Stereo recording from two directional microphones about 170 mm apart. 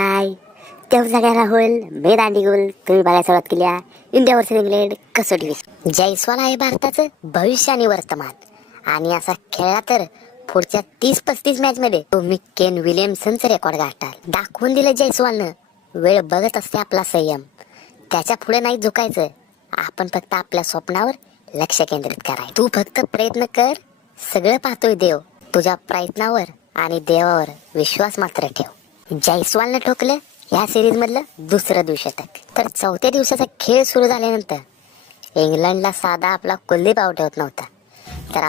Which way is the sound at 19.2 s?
35° left (ahead or behind).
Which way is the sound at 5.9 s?
35° left (ahead or behind).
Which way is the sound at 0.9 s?
5° right (ahead or behind).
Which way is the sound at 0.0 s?
5° right (ahead or behind).